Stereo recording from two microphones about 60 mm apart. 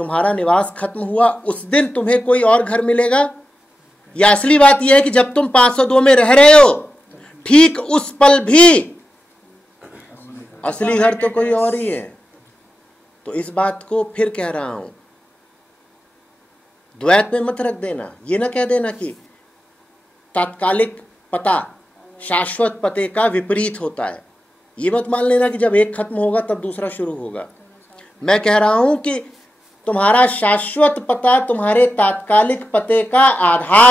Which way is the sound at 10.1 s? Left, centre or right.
Left.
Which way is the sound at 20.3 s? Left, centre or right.
Left.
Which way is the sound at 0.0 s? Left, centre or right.
Left.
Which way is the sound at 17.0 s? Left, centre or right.
Centre.